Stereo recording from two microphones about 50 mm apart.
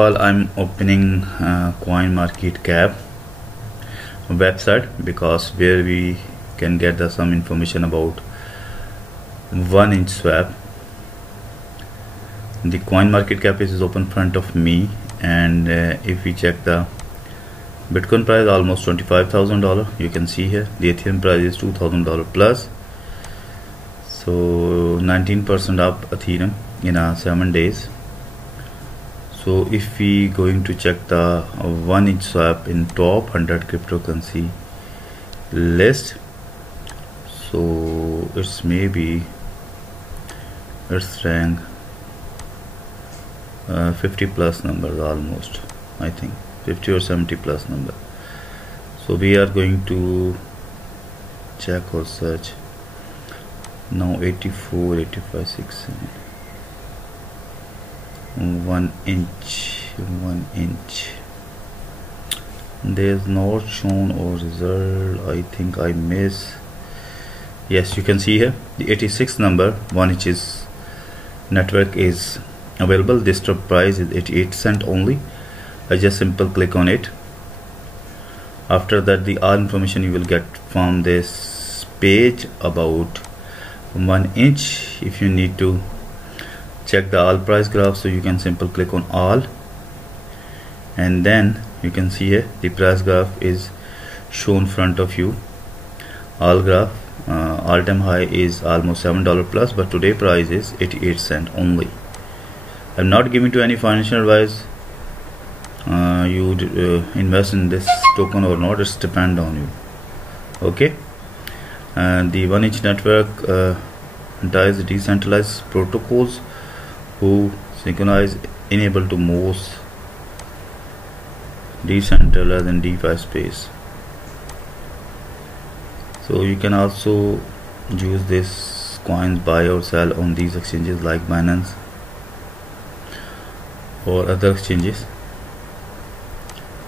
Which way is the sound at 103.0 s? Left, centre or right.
Centre.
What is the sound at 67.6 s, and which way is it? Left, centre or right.
Speech, centre.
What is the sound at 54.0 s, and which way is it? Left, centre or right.
Speech, centre.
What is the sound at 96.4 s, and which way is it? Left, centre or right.
Speech, centre.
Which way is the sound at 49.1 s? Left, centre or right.
Centre.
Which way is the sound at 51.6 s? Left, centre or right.
Centre.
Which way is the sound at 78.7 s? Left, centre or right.
Centre.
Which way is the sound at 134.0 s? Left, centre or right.
Centre.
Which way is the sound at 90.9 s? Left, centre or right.
Centre.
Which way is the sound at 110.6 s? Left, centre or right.
Centre.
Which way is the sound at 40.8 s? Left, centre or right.
Centre.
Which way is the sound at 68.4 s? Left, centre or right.
Centre.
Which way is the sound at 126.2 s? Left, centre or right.
Centre.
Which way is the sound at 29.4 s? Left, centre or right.
Centre.